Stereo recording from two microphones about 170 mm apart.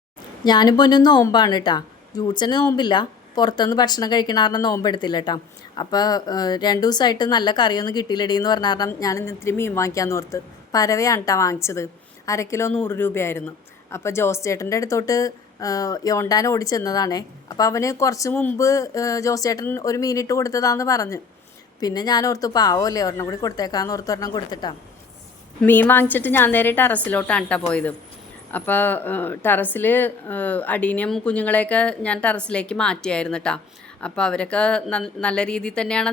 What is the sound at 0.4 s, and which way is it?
A woman's voice, 25° left (ahead or behind).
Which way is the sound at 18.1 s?
15° left (ahead or behind).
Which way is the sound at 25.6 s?
10° left (ahead or behind).